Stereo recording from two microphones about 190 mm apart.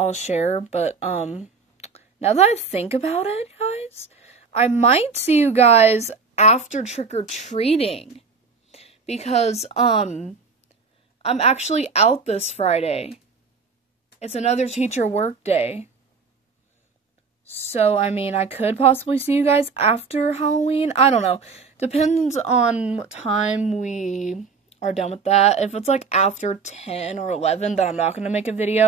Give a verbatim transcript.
I'll share, but, um, now that I think about it, guys, I might see you guys after trick-or-treating, because, um, I'm actually out this Friday. It's another teacher work day. So, I mean, I could possibly see you guys after Halloween. I don't know. Depends on what time we are done with that. If it's, like, after ten or eleven, then I'm not going to make a video.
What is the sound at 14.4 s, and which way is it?
Speech, 35° left (ahead or behind).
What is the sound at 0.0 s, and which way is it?
A woman's voice, 35° left (ahead or behind).